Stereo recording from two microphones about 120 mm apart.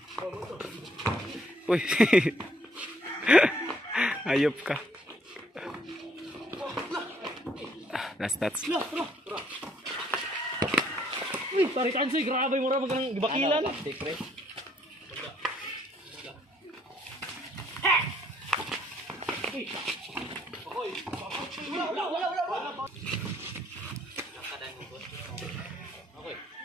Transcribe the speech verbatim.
Uy. Ayop ka. Last touch. Uy, tarikan soy, grabe mo ra magang gibakilan. Wala, wala, wala.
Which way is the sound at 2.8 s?
10° right (ahead or behind).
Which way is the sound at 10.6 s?
35° right (ahead or behind).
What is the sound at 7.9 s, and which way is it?
Speech, centre (ahead or behind).